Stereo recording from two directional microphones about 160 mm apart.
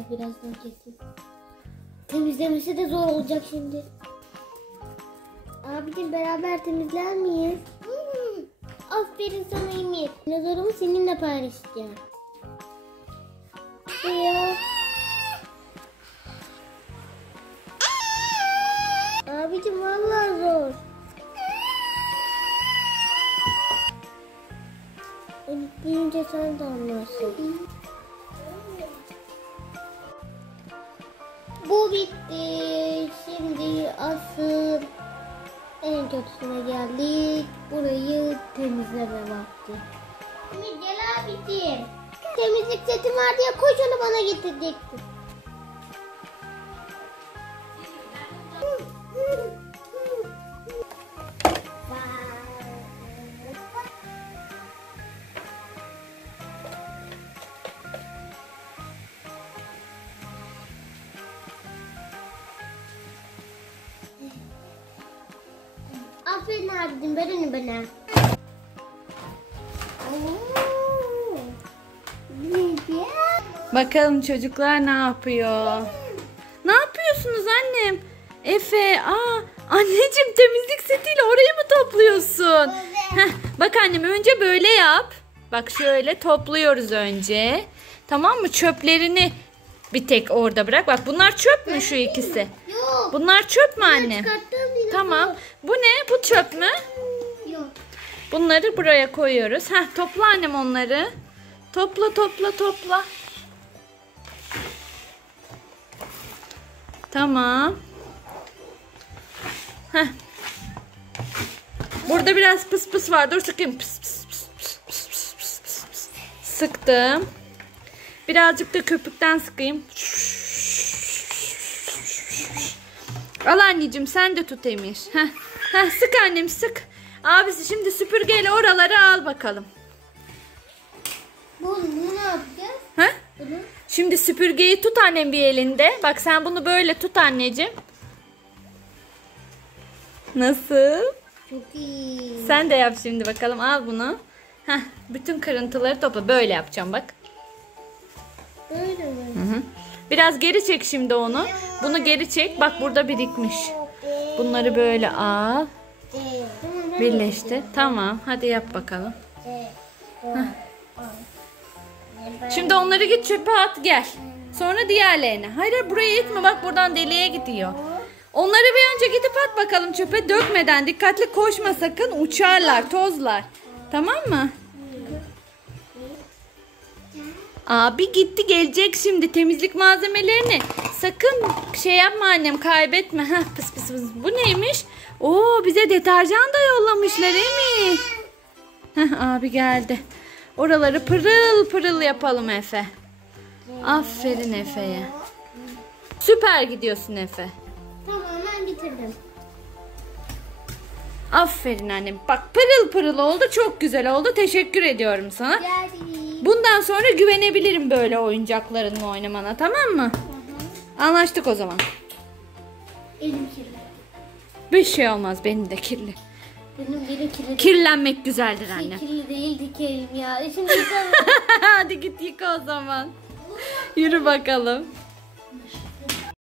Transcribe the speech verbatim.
Birazdan kesin. Temizlemesi de zor olacak şimdi. Abicim beraber temizler miyiz? Hmm. Aferin sana Emir. Dinozor'umu seninle paylaşacağım. Ya. Abicim vallahi zor. Emir büyüyünce sen de anlarsın. Bu bitti. Şimdi asıl en kötüsüne geldik. Burayı temizleme vakti. Emir gel abicim. Temizlik setim var diye koş onu bana getirecektin. Aferin abicim, ver onu bana. Bakalım çocuklar ne yapıyor? Ne yapıyorsunuz annem? Efe, aa anneciğim temizlik setiyle orayı mı topluyorsun? Heh, bak annem önce böyle yap. Bak şöyle topluyoruz önce. Tamam mı? Çöplerini bir tek orada bırak. Bak bunlar çöp mü şu ikisi? Yok. Bunlar çöp mü annem? Tamam. Bu ne? Bu çöp mü? Yok. Bunları buraya koyuyoruz. Heh, topla annem onları. Topla topla topla. Tamam. Heh. Burada biraz pıs pıs var. Dur sıkayım. Pıs pıs pıs pıs pıs pıs pıs pıs pıs. Sıktım. Birazcık da köpükten sıkayım. Al anneciğim sen de tut Emir. Heh. Heh, sık annem sık. Abisi şimdi süpürgeyle oraları al bakalım. Bunu ne yapacağız? Heh? Bunu? Şimdi süpürgeyi tut annem bir elinde. Bak sen bunu böyle tut anneciğim. Nasıl? Çok iyi. Sen de yap şimdi bakalım. Al bunu. Heh, bütün kırıntıları topla. Böyle yapacağım bak. Böyle mi? Hı hı. Biraz geri çek şimdi onu. Bunu geri çek. Bak burada birikmiş. Bunları böyle al. Birleştir. Tamam. Hadi yap bakalım. Heh. Şimdi onları git çöpe at gel. Sonra diğerlerine. Hayır buraya itme bak buradan deliğe gidiyor. Onları bir önce gidip at bakalım çöpe dökmeden. Dikkatli koşma sakın, uçarlar, tozlar. Tamam mı? Abi gitti gelecek şimdi temizlik malzemelerini. Sakın şey yapma annem kaybetme. Heh, pıs pıs pıs. Bu neymiş? Oo bize deterjan da yollamışlar Emir. Heh, abi geldi. Oraları pırıl pırıl yapalım Efe. Aferin Efe'ye. Süper gidiyorsun Efe. Tamam ben bitirdim. Aferin annem. Bak pırıl pırıl oldu. Çok güzel oldu. Teşekkür ediyorum sana. Geldim. Bundan sonra güvenebilirim böyle oyuncaklarınla oynamana. Tamam mı? Hı hı. Anlaştık o zaman. Elim kirli. Bir şey olmaz. Benim de kirli. Benim biri kirli. Kirlenmek güzeldir şey, anne. Kirli değildi ki elim ya. Şimdi hadi git yıka o zaman. Yürü bakalım.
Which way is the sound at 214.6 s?
Centre (ahead or behind).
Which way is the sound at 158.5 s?
5° left (ahead or behind).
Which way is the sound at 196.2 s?
20° left (ahead or behind).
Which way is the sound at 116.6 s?
5° left (ahead or behind).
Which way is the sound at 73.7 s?
Centre (ahead or behind).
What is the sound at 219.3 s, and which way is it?
Child singing, 35° left (ahead or behind).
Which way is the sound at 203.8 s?
Centre (ahead or behind).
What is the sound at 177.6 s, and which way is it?
A woman's voice, 5° right (ahead or behind).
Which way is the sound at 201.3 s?
5° left (ahead or behind).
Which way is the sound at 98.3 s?
5° left (ahead or behind).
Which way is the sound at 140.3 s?
10° left (ahead or behind).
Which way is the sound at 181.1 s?
Centre (ahead or behind).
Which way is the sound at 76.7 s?
Centre (ahead or behind).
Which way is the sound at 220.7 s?
Centre (ahead or behind).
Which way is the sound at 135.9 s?
10° left (ahead or behind).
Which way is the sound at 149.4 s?
10° left (ahead or behind).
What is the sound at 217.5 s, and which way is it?
Speech, centre (ahead or behind).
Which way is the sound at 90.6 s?
Centre (ahead or behind).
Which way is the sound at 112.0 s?
Centre (ahead or behind).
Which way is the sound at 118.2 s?
5° left (ahead or behind).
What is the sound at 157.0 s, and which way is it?
Speech, 15° left (ahead or behind).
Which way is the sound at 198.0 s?
45° left (ahead or behind).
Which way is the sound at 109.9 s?
5° left (ahead or behind).